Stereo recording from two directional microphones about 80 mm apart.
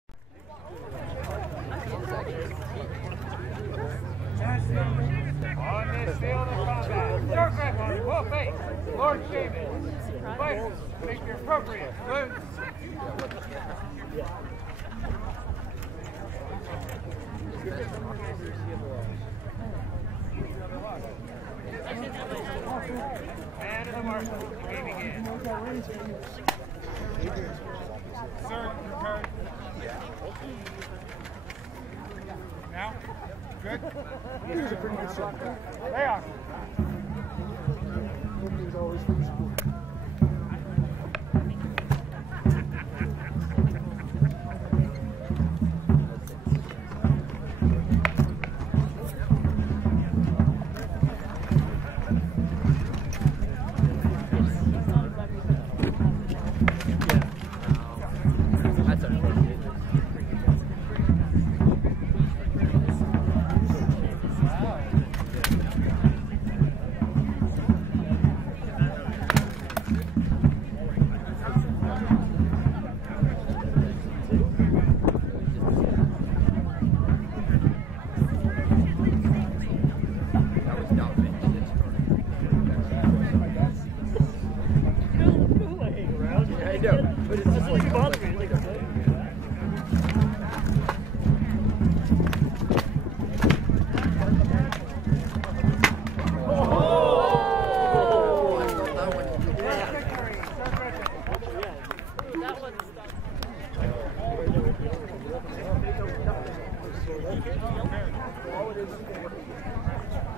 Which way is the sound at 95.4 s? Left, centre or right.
Centre.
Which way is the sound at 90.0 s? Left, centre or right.
Centre.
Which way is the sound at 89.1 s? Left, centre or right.
Left.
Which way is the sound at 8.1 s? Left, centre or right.
Centre.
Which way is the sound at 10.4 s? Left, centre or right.
Centre.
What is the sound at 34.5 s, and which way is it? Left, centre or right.
Speech, left.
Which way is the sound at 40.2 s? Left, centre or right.
Left.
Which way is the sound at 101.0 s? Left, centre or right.
Right.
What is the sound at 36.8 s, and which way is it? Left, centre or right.
Music, left.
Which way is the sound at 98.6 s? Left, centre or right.
Centre.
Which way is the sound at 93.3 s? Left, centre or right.
Centre.